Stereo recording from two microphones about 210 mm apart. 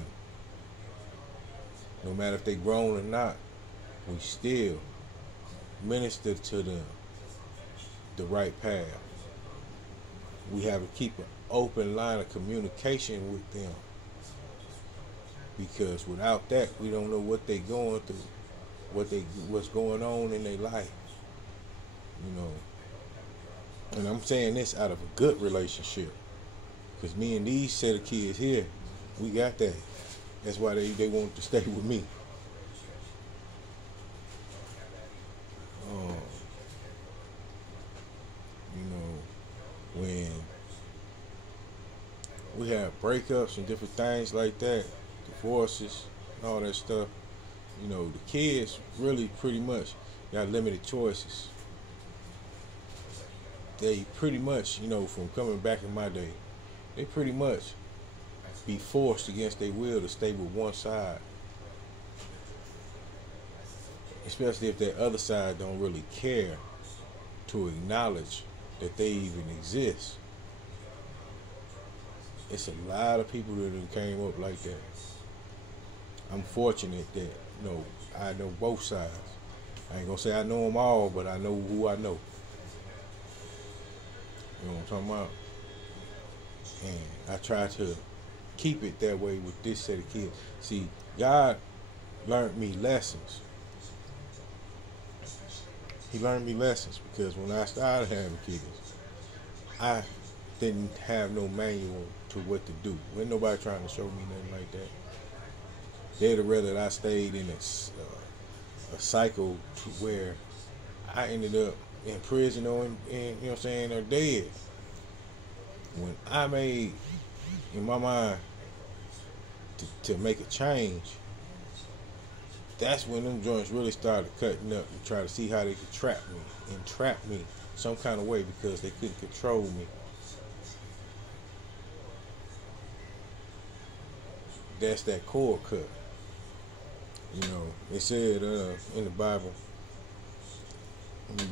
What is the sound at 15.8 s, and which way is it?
Speech, 20° right (ahead or behind).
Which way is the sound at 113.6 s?
20° right (ahead or behind).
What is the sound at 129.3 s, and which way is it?
Speech, 20° right (ahead or behind).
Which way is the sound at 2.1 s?
15° right (ahead or behind).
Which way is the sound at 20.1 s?
20° right (ahead or behind).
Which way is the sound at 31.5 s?
20° right (ahead or behind).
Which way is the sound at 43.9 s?
20° right (ahead or behind).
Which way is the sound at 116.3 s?
20° right (ahead or behind).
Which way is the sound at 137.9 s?
25° right (ahead or behind).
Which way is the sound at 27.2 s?
20° right (ahead or behind).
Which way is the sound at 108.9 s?
20° right (ahead or behind).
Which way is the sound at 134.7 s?
20° right (ahead or behind).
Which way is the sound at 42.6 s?
20° right (ahead or behind).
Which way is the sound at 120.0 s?
20° right (ahead or behind).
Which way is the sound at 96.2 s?
20° right (ahead or behind).